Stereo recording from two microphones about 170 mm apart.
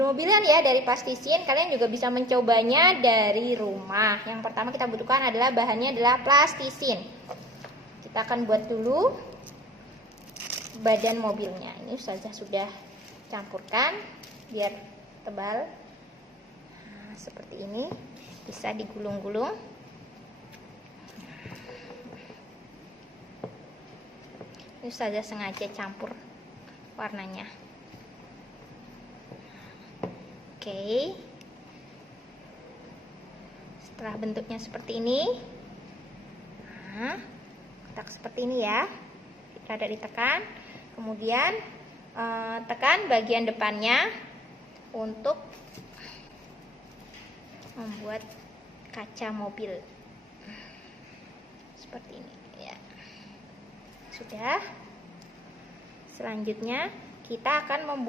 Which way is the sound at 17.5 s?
15° right (ahead or behind).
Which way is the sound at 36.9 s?
10° right (ahead or behind).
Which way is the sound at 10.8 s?
15° right (ahead or behind).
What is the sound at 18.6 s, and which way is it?
Speech, centre (ahead or behind).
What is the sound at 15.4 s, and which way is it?
A woman's voice, 20° right (ahead or behind).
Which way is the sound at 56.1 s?
10° right (ahead or behind).